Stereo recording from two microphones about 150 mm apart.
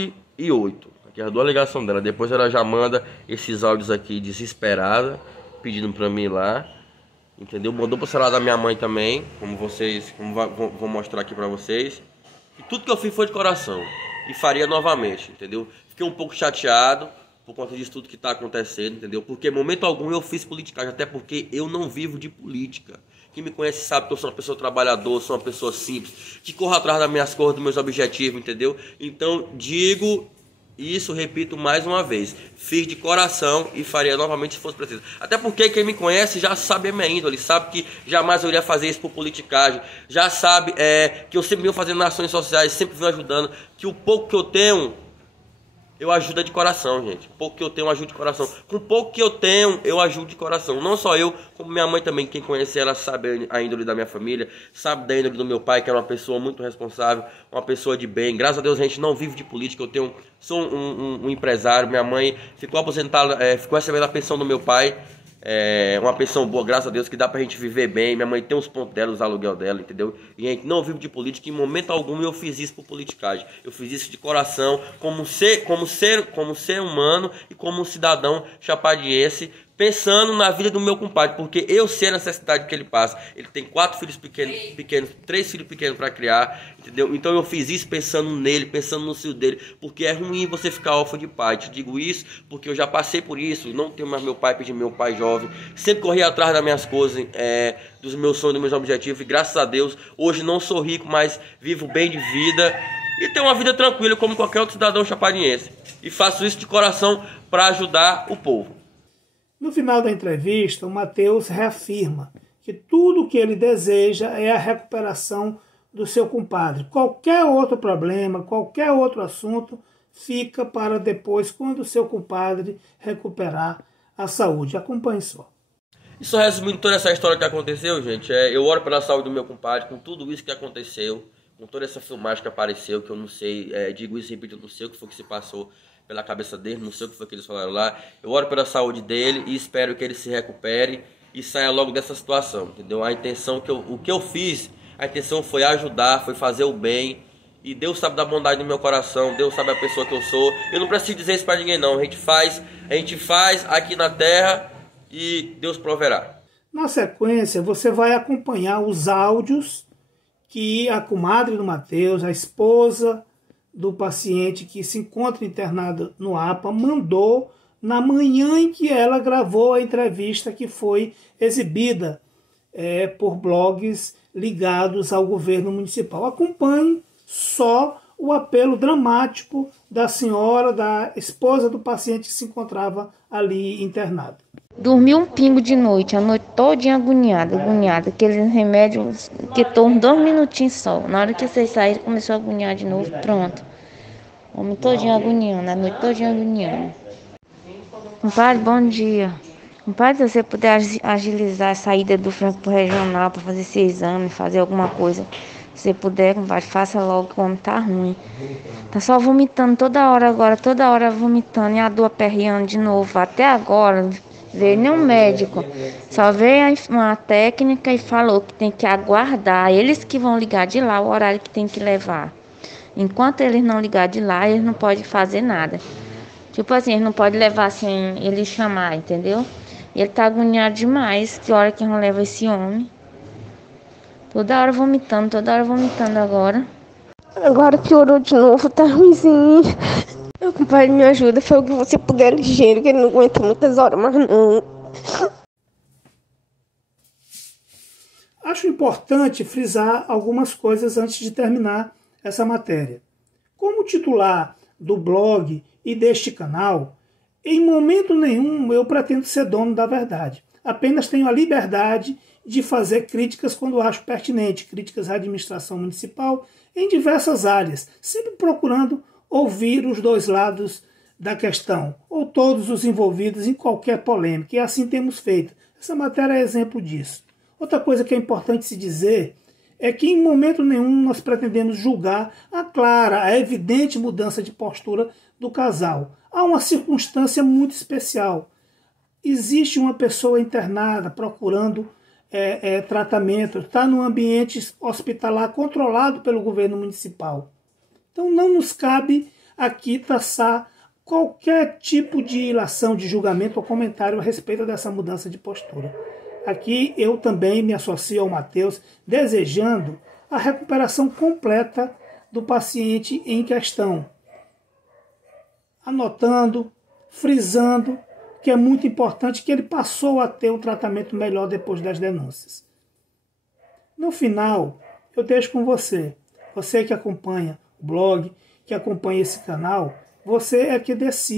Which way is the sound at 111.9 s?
Centre (ahead or behind).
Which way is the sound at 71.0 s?
5° right (ahead or behind).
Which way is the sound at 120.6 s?
5° right (ahead or behind).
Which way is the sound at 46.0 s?
5° right (ahead or behind).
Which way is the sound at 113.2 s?
Centre (ahead or behind).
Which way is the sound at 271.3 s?
Centre (ahead or behind).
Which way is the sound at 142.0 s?
5° right (ahead or behind).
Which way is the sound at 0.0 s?
5° left (ahead or behind).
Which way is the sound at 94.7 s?
5° right (ahead or behind).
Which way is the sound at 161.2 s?
Centre (ahead or behind).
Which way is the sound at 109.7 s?
Centre (ahead or behind).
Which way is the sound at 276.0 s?
Centre (ahead or behind).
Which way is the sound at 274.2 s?
20° left (ahead or behind).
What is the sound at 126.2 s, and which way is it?
Speech, 5° right (ahead or behind).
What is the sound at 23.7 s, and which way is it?
A man's voice, 5° right (ahead or behind).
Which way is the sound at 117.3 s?
Centre (ahead or behind).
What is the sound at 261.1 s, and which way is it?
Speech, centre (ahead or behind).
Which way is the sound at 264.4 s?
Centre (ahead or behind).